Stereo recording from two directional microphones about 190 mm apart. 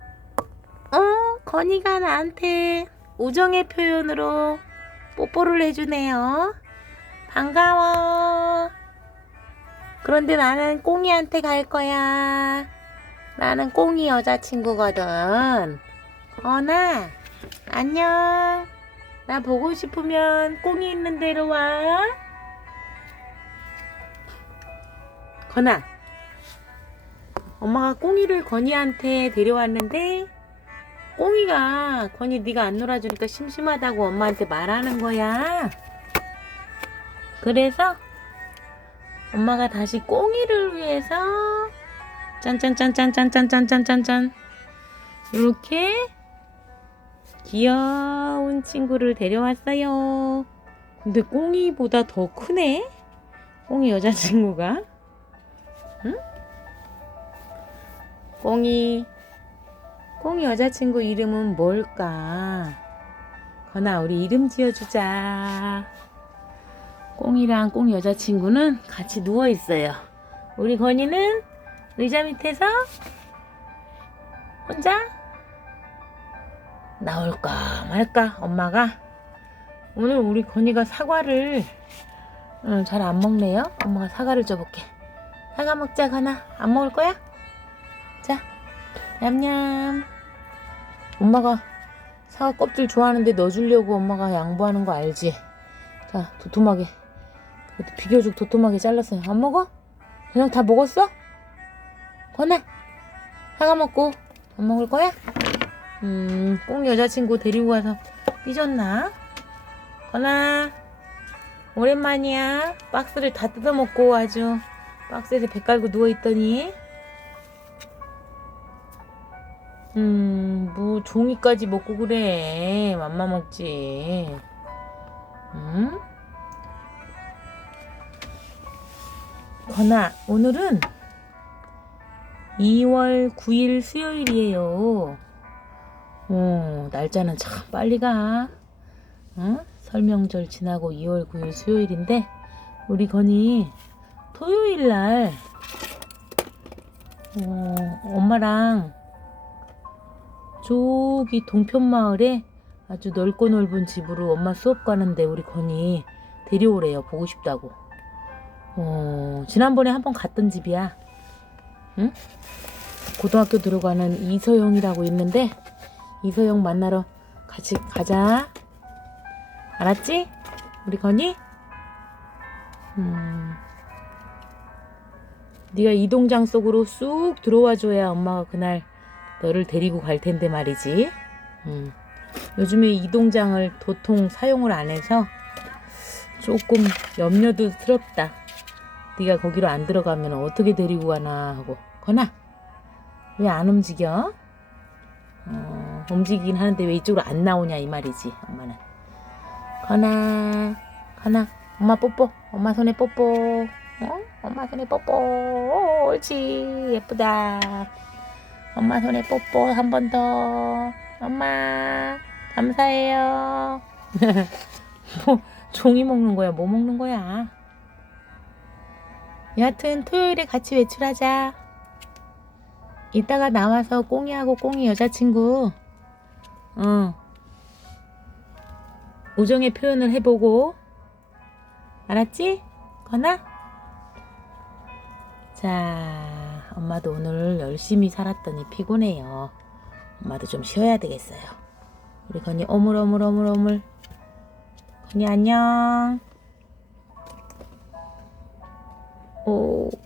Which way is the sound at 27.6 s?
20° left (ahead or behind).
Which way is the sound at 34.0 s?
10° left (ahead or behind).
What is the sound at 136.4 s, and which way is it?
A woman's voice, 5° left (ahead or behind).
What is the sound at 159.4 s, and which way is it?
Speech, 10° left (ahead or behind).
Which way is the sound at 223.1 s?
10° left (ahead or behind).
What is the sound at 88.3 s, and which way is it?
Speech, 15° left (ahead or behind).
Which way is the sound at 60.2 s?
10° left (ahead or behind).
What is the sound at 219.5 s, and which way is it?
Speech, 10° left (ahead or behind).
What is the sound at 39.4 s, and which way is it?
Speech, 10° left (ahead or behind).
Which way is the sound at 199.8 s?
10° left (ahead or behind).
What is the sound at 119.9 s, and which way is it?
Speech, 10° left (ahead or behind).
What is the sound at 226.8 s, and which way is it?
Speech, 10° left (ahead or behind).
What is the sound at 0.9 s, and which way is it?
Speech, 5° right (ahead or behind).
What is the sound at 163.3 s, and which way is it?
Speech, centre (ahead or behind).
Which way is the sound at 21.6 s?
10° right (ahead or behind).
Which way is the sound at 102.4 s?
10° left (ahead or behind).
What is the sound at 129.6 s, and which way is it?
Speech, 10° left (ahead or behind).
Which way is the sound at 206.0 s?
10° left (ahead or behind).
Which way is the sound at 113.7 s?
10° left (ahead or behind).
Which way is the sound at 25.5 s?
20° left (ahead or behind).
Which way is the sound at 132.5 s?
15° left (ahead or behind).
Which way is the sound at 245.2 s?
15° left (ahead or behind).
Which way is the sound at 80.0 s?
10° left (ahead or behind).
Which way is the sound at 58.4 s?
10° left (ahead or behind).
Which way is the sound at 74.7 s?
10° left (ahead or behind).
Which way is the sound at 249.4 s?
10° left (ahead or behind).